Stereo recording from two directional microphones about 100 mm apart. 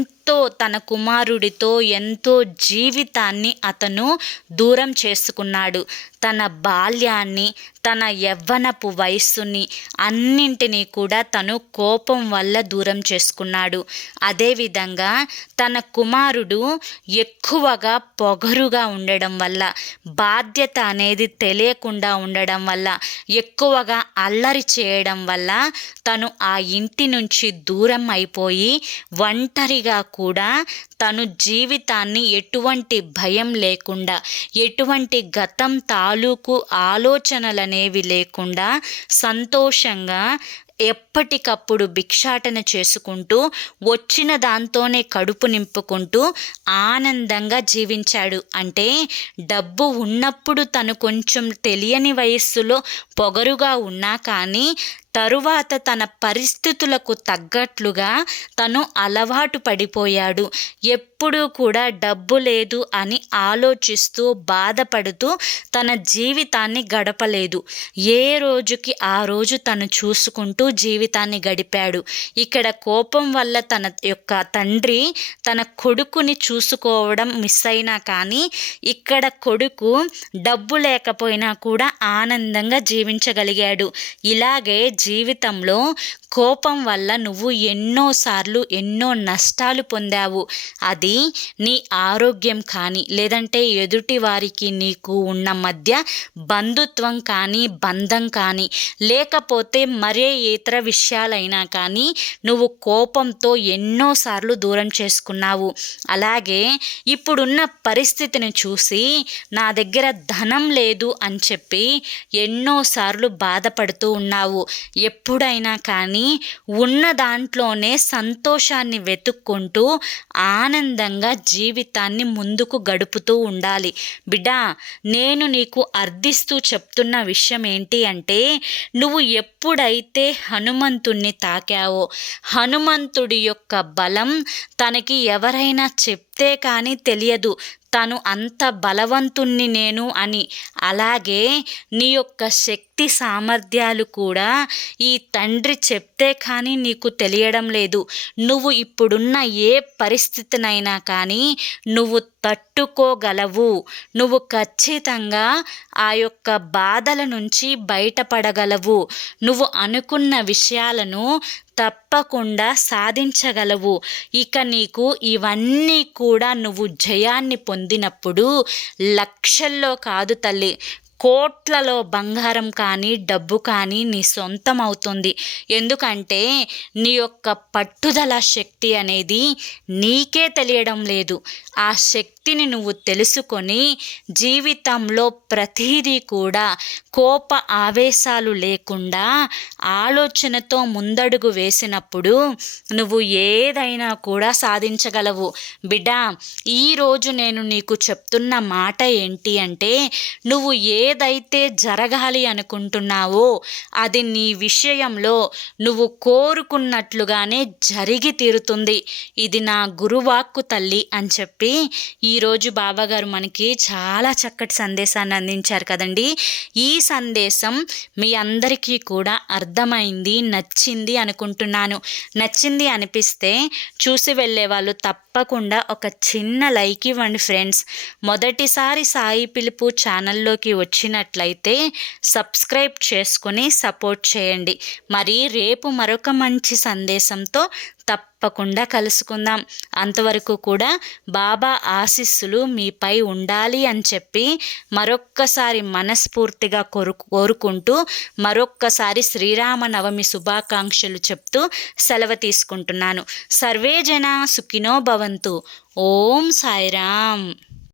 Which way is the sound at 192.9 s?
15° right (ahead or behind).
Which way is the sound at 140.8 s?
Centre (ahead or behind).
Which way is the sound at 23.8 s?
5° left (ahead or behind).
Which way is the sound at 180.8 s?
30° left (ahead or behind).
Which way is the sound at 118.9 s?
5° left (ahead or behind).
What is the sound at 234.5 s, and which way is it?
A woman's voice, 15° left (ahead or behind).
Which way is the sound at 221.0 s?
Centre (ahead or behind).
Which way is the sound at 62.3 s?
Centre (ahead or behind).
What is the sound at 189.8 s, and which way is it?
Speech, 50° left (ahead or behind).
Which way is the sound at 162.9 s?
25° left (ahead or behind).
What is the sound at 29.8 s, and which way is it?
Speech, 25° left (ahead or behind).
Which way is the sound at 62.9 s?
5° left (ahead or behind).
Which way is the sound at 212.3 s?
20° left (ahead or behind).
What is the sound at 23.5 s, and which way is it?
A woman's voice, 20° left (ahead or behind).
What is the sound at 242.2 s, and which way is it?
Speech, 25° left (ahead or behind).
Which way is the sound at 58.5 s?
25° left (ahead or behind).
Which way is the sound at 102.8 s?
30° left (ahead or behind).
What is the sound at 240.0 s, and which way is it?
Speech, 30° left (ahead or behind).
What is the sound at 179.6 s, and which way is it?
A woman's voice, centre (ahead or behind).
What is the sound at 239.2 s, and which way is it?
Speech, 20° left (ahead or behind).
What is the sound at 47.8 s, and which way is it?
Speech, 15° left (ahead or behind).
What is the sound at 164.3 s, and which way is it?
A woman's voice, 15° left (ahead or behind).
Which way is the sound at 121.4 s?
30° left (ahead or behind).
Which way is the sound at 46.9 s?
30° left (ahead or behind).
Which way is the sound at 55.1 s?
20° left (ahead or behind).